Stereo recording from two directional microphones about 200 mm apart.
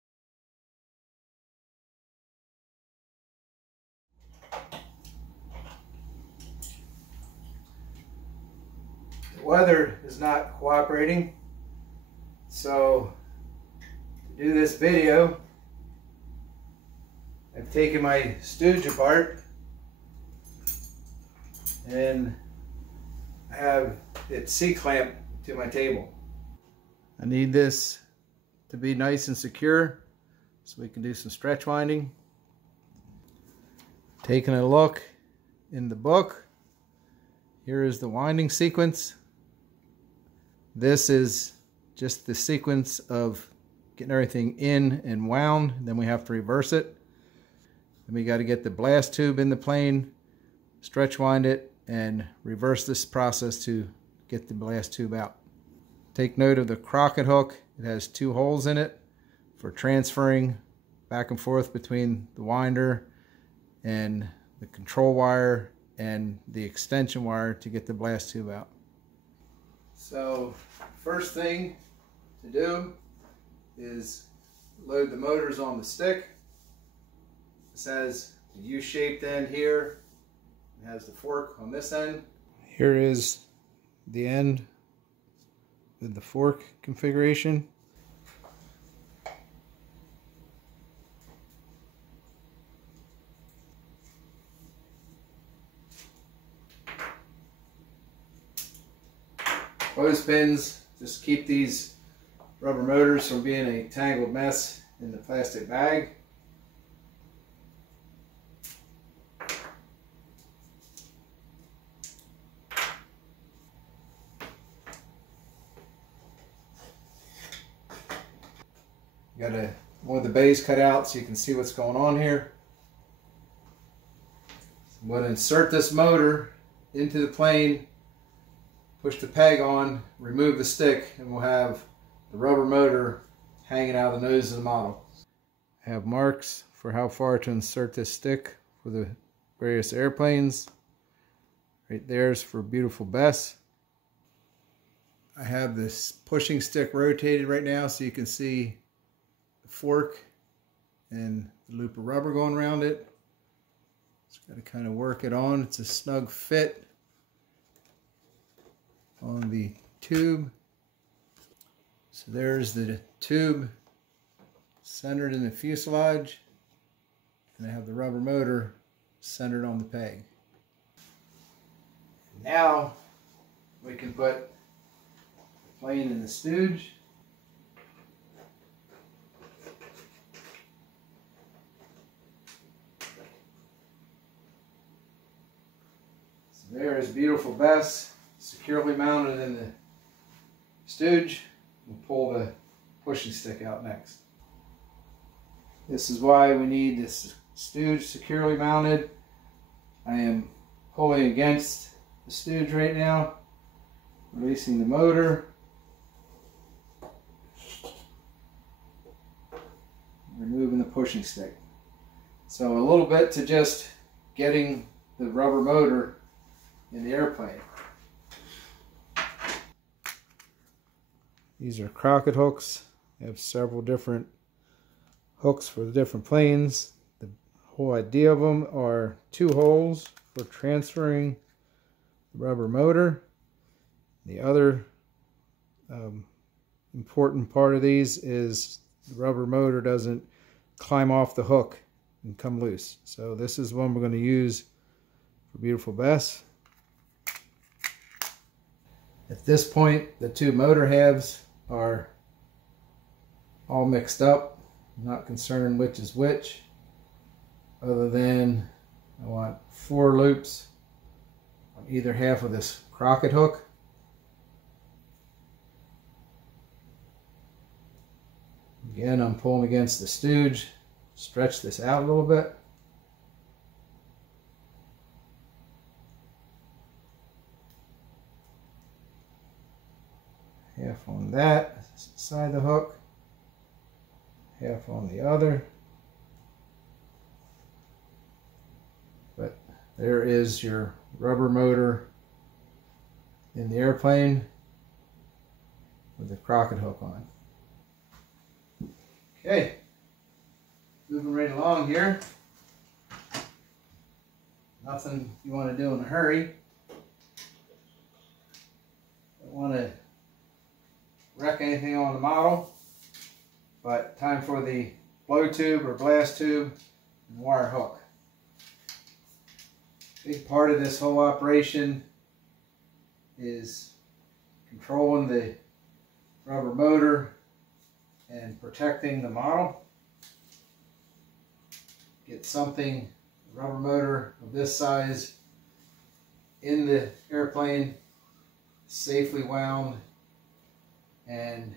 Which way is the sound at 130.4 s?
25° right (ahead or behind).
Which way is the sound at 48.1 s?
5° right (ahead or behind).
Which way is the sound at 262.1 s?
25° right (ahead or behind).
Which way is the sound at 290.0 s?
25° right (ahead or behind).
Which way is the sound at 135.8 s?
10° right (ahead or behind).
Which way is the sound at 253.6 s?
25° right (ahead or behind).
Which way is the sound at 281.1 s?
25° right (ahead or behind).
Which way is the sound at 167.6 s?
45° right (ahead or behind).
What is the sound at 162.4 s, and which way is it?
Speech, 45° right (ahead or behind).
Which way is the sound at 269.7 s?
25° right (ahead or behind).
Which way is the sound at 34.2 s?
5° right (ahead or behind).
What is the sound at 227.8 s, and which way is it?
Speech, 10° right (ahead or behind).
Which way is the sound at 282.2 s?
20° right (ahead or behind).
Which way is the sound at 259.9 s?
25° right (ahead or behind).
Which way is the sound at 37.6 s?
5° right (ahead or behind).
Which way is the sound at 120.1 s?
30° right (ahead or behind).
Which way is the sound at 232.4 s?
10° right (ahead or behind).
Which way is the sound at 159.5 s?
50° right (ahead or behind).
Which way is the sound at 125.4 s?
25° right (ahead or behind).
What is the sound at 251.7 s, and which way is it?
Speech, 20° right (ahead or behind).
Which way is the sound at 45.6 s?
5° right (ahead or behind).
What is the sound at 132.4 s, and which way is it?
Speech, 25° right (ahead or behind).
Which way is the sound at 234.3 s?
10° right (ahead or behind).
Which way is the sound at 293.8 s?
25° right (ahead or behind).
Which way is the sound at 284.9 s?
25° right (ahead or behind).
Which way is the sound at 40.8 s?
5° right (ahead or behind).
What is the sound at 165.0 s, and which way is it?
Speech, 40° right (ahead or behind).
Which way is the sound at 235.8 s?
10° right (ahead or behind).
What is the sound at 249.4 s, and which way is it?
Speech, 25° right (ahead or behind).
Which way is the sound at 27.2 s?
10° right (ahead or behind).